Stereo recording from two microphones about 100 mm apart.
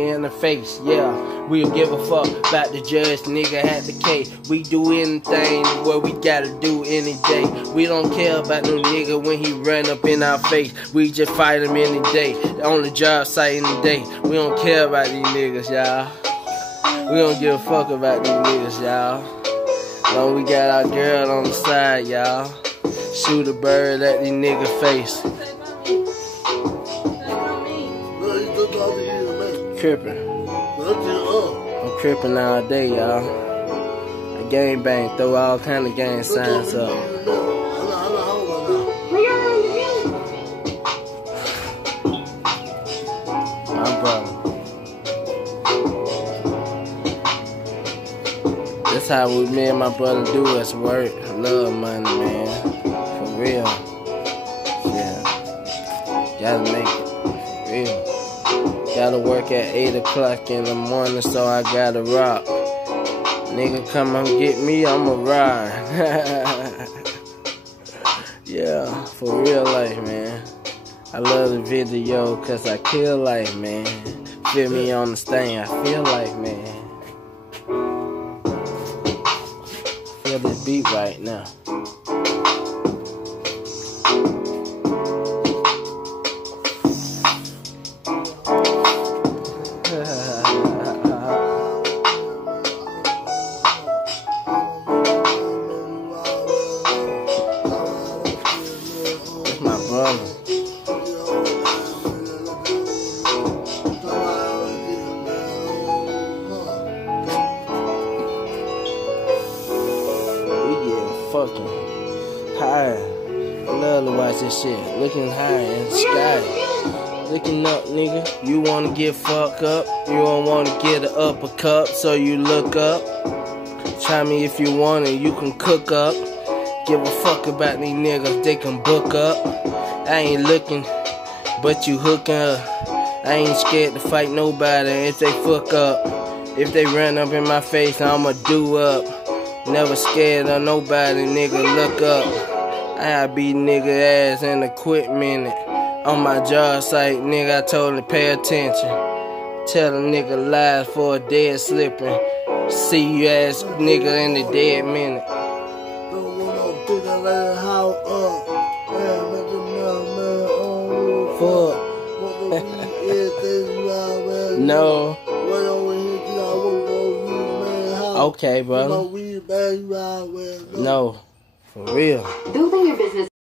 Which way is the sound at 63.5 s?
10° left (ahead or behind).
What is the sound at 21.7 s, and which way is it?
Speech, 10° left (ahead or behind).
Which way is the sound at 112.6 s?
35° left (ahead or behind).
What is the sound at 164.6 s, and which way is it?
Music, 45° left (ahead or behind).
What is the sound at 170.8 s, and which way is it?
Speech, 45° left (ahead or behind).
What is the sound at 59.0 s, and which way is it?
Music, 10° left (ahead or behind).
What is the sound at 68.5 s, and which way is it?
Music, 20° left (ahead or behind).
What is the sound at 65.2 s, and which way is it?
Music, 10° left (ahead or behind).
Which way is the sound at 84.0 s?
20° right (ahead or behind).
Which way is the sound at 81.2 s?
5° right (ahead or behind).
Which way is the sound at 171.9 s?
25° left (ahead or behind).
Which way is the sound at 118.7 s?
20° left (ahead or behind).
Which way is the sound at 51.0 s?
Centre (ahead or behind).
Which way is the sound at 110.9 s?
40° left (ahead or behind).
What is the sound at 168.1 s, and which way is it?
Speech, 40° left (ahead or behind).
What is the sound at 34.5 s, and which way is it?
Music, 20° left (ahead or behind).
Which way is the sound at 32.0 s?
25° left (ahead or behind).